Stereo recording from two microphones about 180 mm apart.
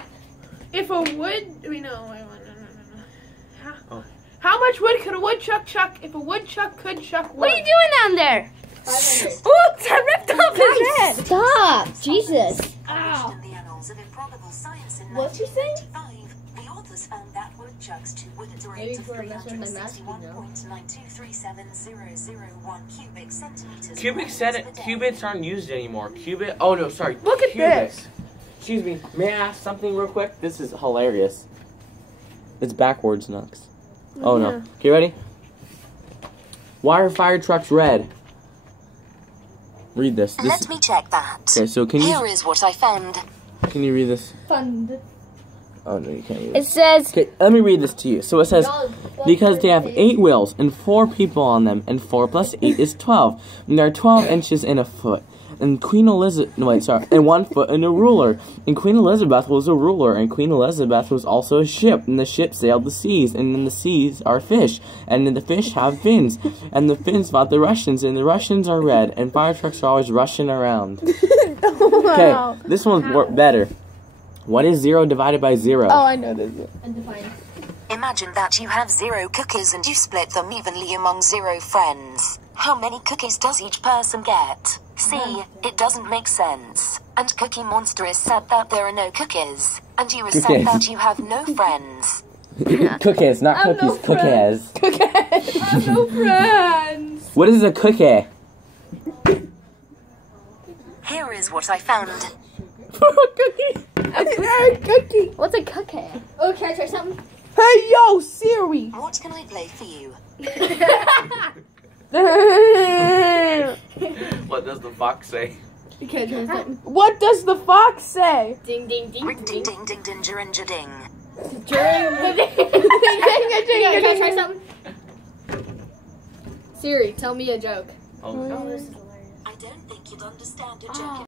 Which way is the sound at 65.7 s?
25° right (ahead or behind).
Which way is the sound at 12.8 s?
45° left (ahead or behind).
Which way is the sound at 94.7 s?
20° left (ahead or behind).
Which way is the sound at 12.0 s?
25° right (ahead or behind).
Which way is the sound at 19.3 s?
25° right (ahead or behind).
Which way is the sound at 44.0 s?
40° right (ahead or behind).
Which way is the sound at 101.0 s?
10° right (ahead or behind).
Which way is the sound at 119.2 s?
15° left (ahead or behind).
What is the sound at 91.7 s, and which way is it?
Speech, 35° right (ahead or behind).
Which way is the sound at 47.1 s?
25° right (ahead or behind).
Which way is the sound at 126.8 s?
30° right (ahead or behind).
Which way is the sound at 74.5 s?
35° right (ahead or behind).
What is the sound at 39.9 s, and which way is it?
Speech, 25° right (ahead or behind).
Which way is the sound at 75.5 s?
45° right (ahead or behind).